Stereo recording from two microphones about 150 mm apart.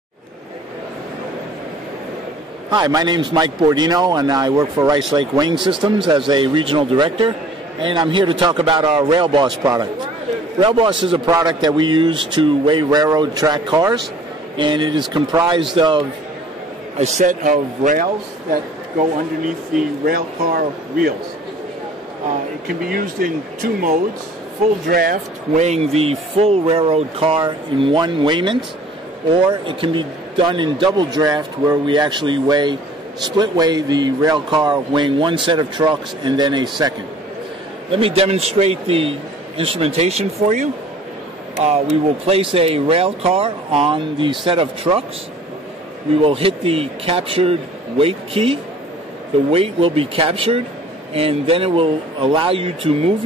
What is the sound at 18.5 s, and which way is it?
Speech, 65° right (ahead or behind).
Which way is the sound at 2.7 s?
25° right (ahead or behind).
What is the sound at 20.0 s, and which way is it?
Speech, 75° right (ahead or behind).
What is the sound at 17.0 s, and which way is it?
A man's voice, 55° right (ahead or behind).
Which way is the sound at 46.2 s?
40° right (ahead or behind).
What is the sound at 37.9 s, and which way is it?
Speech, 40° right (ahead or behind).